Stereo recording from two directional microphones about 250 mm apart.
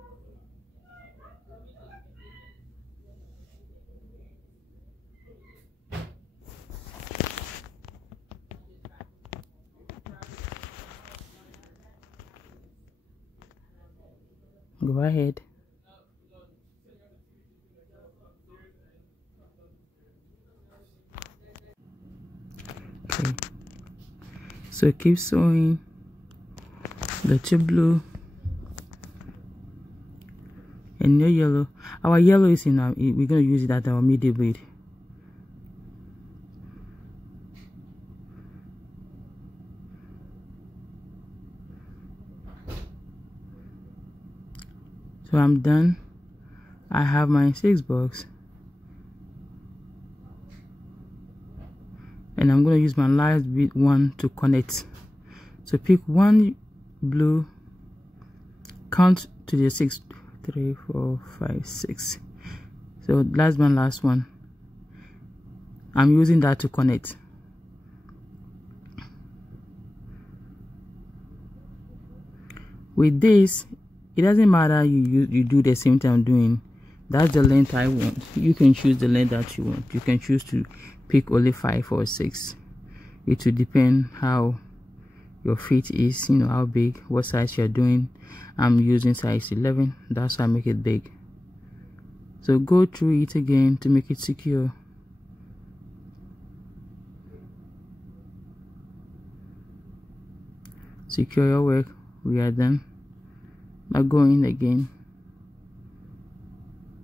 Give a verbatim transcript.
Go ahead. Okay. So keep sewing. Get your blue and your yellow. Our yellow is in our, we're going to use it at our middle bead. So I'm done. I have my six box. And I'm going to use my last bead one to connect. So pick one blue, count to the six, three, four, five, six. So that's my last one. I'm using that to connect. With this, it doesn't matter you, you you do the same thing I'm doing. That's the length I want. You can choose the length that you want. You can choose to pick only five or six. It will depend how your feet is, you know, how big, what size you're doing. I'm using size eleven. That's why I make it big. So go through it again to make it secure. Secure your work. We are done. Now go in again.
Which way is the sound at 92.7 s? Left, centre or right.
Centre.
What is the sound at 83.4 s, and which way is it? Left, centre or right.
Speech, centre.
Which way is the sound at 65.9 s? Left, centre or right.
Centre.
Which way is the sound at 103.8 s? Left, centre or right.
Centre.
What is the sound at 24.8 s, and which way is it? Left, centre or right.
Speech, centre.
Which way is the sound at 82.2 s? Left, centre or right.
Centre.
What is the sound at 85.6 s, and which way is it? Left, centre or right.
Speech, centre.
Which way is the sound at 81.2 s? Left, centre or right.
Centre.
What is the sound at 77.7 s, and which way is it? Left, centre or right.
Speech, centre.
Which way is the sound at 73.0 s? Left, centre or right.
Centre.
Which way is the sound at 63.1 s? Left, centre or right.
Centre.